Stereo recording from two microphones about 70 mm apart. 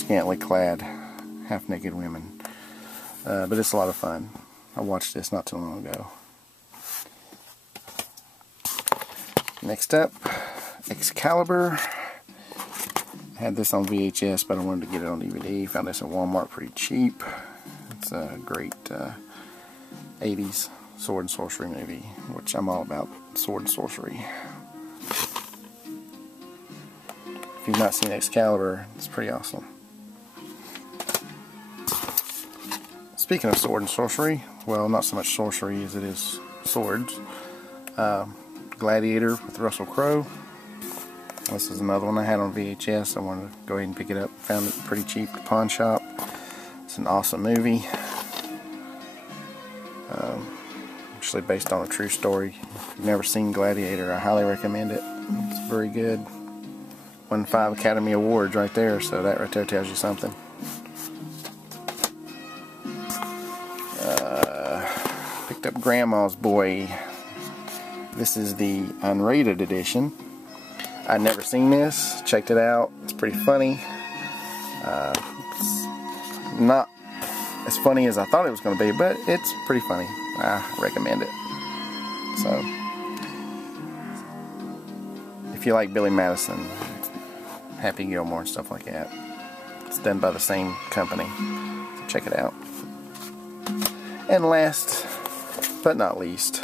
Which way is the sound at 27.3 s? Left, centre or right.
Centre.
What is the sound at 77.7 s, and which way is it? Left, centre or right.
Speech, centre.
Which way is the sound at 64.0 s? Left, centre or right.
Centre.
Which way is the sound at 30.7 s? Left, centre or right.
Right.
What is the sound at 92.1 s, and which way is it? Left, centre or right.
Speech, centre.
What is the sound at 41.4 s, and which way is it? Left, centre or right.
Speech, centre.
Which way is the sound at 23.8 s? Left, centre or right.
Centre.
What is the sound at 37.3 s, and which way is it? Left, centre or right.
Music, centre.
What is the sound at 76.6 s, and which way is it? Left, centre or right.
Speech, centre.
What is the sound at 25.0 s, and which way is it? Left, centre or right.
Music, centre.